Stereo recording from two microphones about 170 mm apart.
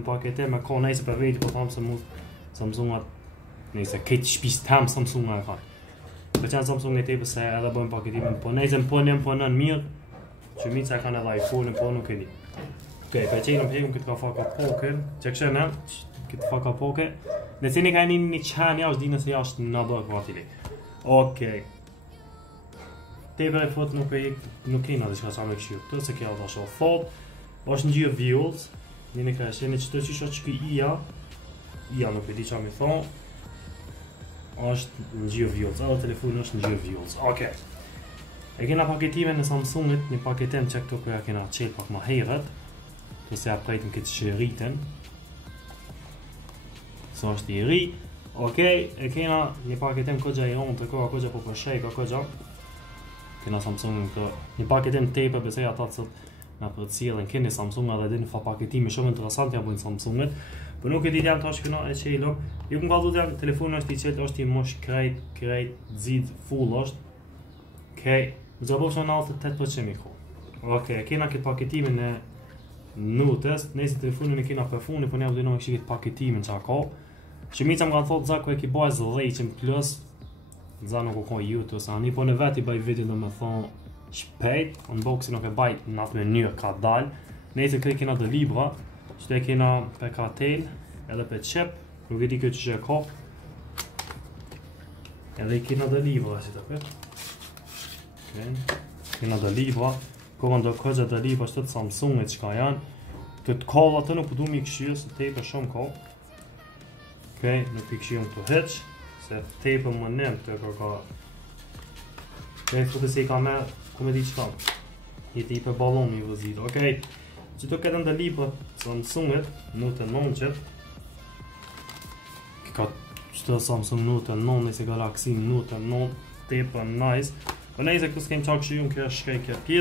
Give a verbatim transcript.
Pakete mà con này sẽ phải về cho Samsung Samsung này sẽ kết spice tham Samsung à coi cái trang Samsung này thì bây giờ là bọn pakete mình phone này dân phone em phone ăn miếng chúng mình sẽ khăn là iPhone em phone ok đi ok cái trên làm gì cũng cái pha cặp poker chắc chắn á cái pha cặp poker để xem cái này ní chán nhau đi nó sẽ ăn nó bớt quá thì ok thế về phone nó cái nó cái nào để cho sao được chịu tôi sẽ kéo đó số phone Është një gjë viols, një ka shenë çdo çish që ki ia, ia nuk e di çfarë më thon. Është një gjë viols, edhe telefoni është një gjë viols. Okej. E kena paketimin në Samsungit, një paketim që këto që ja kena çel pak më herët. Të se apretëm këtë shëritën. Sa është i ri. Okej, e kena një paketim kogja i on të koha kogja po përshej ka kogja. Kena Samsungin kë një paketim tepër besoj ata të na për cilën keni Samsung edhe din fa paketime shumë interesante ja bën Samsungit. Po nuk e di jam tash këno e çelom. Ju kam vallë jam telefoni është i çel është i mosh krejt krejt zid full është. Okej, zabosh në altë tetëdhjetë përqind mikro. Okej, kena këtë paketimin e nutës, nëse telefonin e kena për funi, po ne do të na shikit paketimin çka ka. Shumica më kanë thotë za ku e ke bazë dhjetë plus. Za nuk ka YouTube, sa ani po në vetë i bëj video domethënë shpejt, unboxing nuk e bajt në atë mënyrë ka dal. Nëse kë kena të libra, çdo e kena për kartel, edhe për chip, nuk e di këtë ç'e ka. Edhe kena të libra si të për. Okej. Kena të libra, ku ndo këto të libra të Samsungit çka janë. Këtë kolla të nuk po duam i këshir se tepër shumë ka. Okej, nuk i këshirëm të hiç, se tepër më nem të ka. Okej, foto se ka më come dicevo, i tipi balloni vëzit, okej. Që të këtë ndë libra Samsungit, Note nëntë, ka qëtë Samsung Note nëntë, nëse Galaxy Note nëntë, tepër nice. Po nëse kësë kemë qakë që ju në kërë shkej kërë pjesë,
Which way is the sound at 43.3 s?
45° left (ahead or behind).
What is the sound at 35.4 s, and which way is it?
Speech, 50° left (ahead or behind).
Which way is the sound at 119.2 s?
45° left (ahead or behind).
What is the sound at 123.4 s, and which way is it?
Speech, 45° left (ahead or behind).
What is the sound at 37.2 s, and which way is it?
Speech, 50° left (ahead or behind).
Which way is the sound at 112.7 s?
45° left (ahead or behind).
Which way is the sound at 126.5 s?
55° left (ahead or behind).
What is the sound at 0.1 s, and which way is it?
A man's voice, 45° left (ahead or behind).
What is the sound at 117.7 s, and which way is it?
Speech, 50° left (ahead or behind).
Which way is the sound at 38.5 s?
50° left (ahead or behind).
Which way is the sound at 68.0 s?
50° left (ahead or behind).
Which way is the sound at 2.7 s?
45° left (ahead or behind).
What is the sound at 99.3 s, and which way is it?
Speech, 45° left (ahead or behind).